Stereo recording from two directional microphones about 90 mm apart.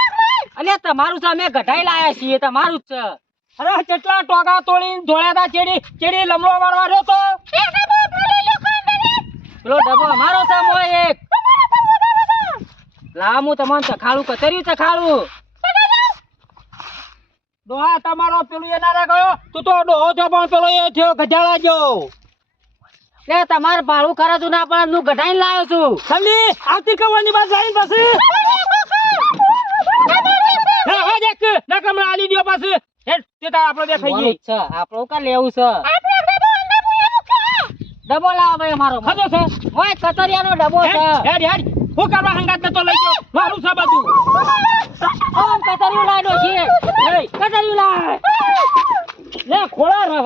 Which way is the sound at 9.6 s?
20° right (ahead or behind).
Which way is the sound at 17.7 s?
45° left (ahead or behind).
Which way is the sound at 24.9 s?
5° right (ahead or behind).